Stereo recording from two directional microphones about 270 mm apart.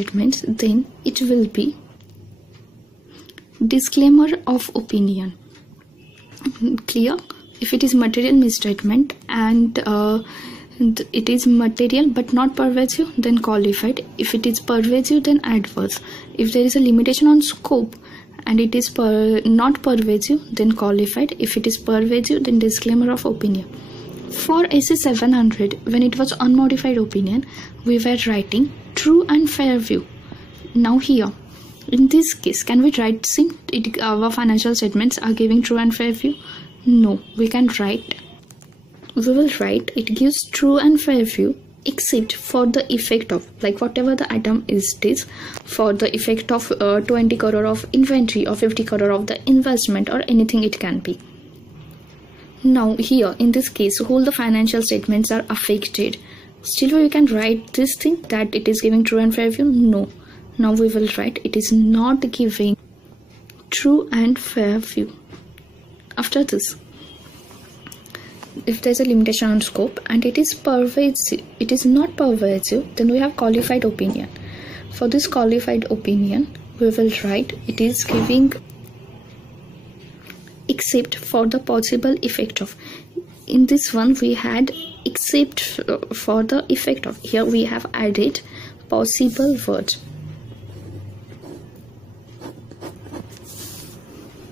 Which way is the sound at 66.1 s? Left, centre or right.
Centre.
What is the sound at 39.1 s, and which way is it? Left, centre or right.
Speech, centre.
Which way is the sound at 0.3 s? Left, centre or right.
Left.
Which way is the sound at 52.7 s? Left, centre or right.
Centre.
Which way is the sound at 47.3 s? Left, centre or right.
Centre.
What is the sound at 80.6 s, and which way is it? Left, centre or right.
Speech, centre.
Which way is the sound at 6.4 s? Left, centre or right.
Centre.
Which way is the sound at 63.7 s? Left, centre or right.
Centre.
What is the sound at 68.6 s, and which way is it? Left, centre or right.
Speech, centre.